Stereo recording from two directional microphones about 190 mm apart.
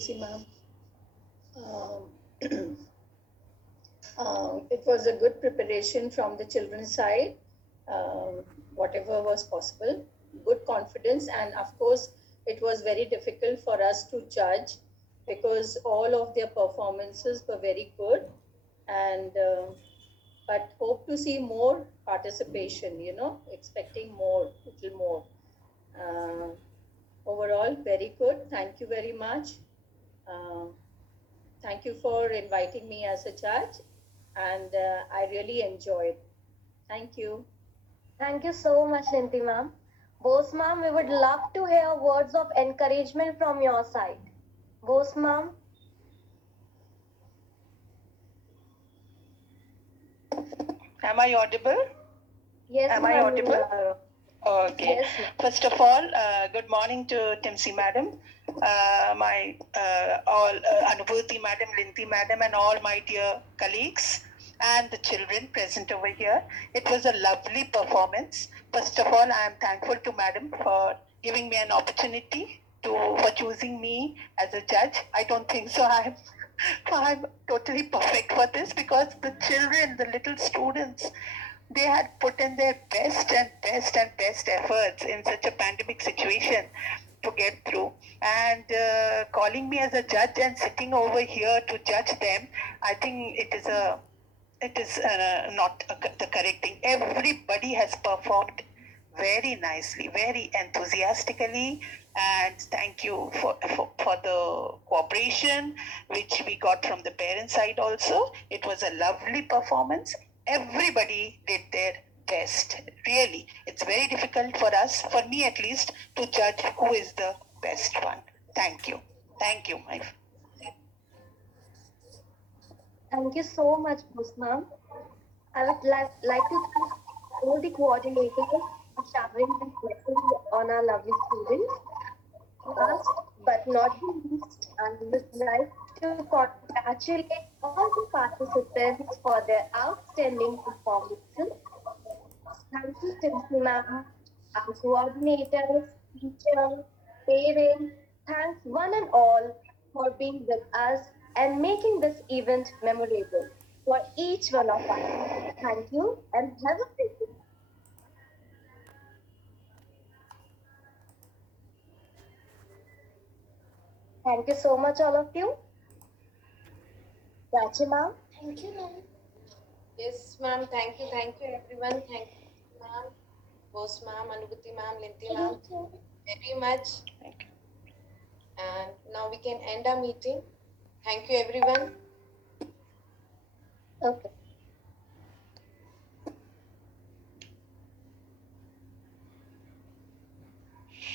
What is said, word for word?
Si ma'am. Um, uh, it was a good preparation from the children's side, um, whatever was possible, good confidence, and of course it was very difficult for us to judge because all of their performances were very good, and uh, but hope to see more participation, you know, expecting more, little more. Uh, overall, very good. Thank you very much. Uh, thank you for inviting me as a judge, and uh, I really enjoyed. Thank you. Thank you so much, Linti ma'am. Bose ma'am, we would love to hear words of encouragement from your side. Bose ma'am. Am I audible? Yes, Am I audible? Okay. Yes, First of all, uh, good morning to Timsi madam, uh, my uh, all uh, Anubhuti madam, Linti madam, and all my dear colleagues and the children present over here. It was a lovely performance. First of all, I am thankful to madam for giving me an opportunity to for choosing me as a judge. I don't think so. I'm I'm totally perfect for this because the children, the little students, they had put in their best and best and best efforts in such a pandemic situation to get through. And uh, calling me as a judge and sitting over here to judge them, I think it is a it is uh, not a, the correct thing. Everybody has performed very nicely, very enthusiastically, and thank you for, for, for the cooperation which we got from the parent side also. It was a lovely performance. Everybody did their best. Really, it's very difficult for us, for me at least, to judge who is the best one. Thank you. Thank you, my friend. Thank you so much, Bose ma'am. I would like, like to thank all the coordinators for showering this blessing on our lovely students. Last but not least, I would like to congratulate all the participants for their outstanding performances. Thank you, Timsi ma'am, our coordinators, teachers, parents. Thanks one and all for being with us and making this event memorable for each one of us. Thank you and have a great day. Thank you so much, all of you. Prachi ma'am. Thank you, ma'am. Yes, ma'am. Thank you. Thank you, everyone. Thank you, ma'am. Bose ma'am, Anubhuti ma'am, Linti ma'am. Very much. Thank you. And now we can end our meeting. Thank you, everyone. Okay.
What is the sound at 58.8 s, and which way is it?
A woman's voice, 30° right (ahead or behind).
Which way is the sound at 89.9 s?
35° right (ahead or behind).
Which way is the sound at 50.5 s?
30° right (ahead or behind).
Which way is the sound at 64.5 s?
30° right (ahead or behind).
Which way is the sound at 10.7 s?
30° right (ahead or behind).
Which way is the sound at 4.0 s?
35° right (ahead or behind).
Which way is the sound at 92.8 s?
10° right (ahead or behind).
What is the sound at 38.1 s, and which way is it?
A woman's voice, 30° right (ahead or behind).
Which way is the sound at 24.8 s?
25° right (ahead or behind).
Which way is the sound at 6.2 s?
15° right (ahead or behind).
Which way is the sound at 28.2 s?
30° right (ahead or behind).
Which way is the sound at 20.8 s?
35° right (ahead or behind).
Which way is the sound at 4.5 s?
15° right (ahead or behind).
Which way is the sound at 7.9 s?
25° right (ahead or behind).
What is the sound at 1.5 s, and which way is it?
A woman's voice, 35° right (ahead or behind).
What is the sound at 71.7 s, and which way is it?
A woman's voice, 30° right (ahead or behind).